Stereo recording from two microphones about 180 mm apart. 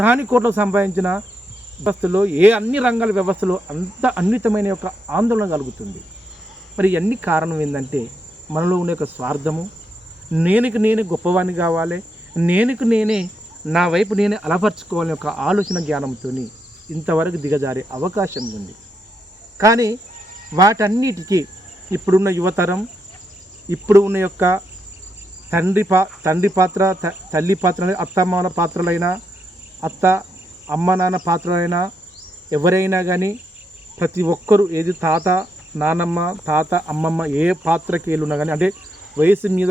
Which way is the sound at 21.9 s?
15° right (ahead or behind).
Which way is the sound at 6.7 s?
10° right (ahead or behind).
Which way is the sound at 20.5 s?
20° right (ahead or behind).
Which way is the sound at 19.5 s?
20° right (ahead or behind).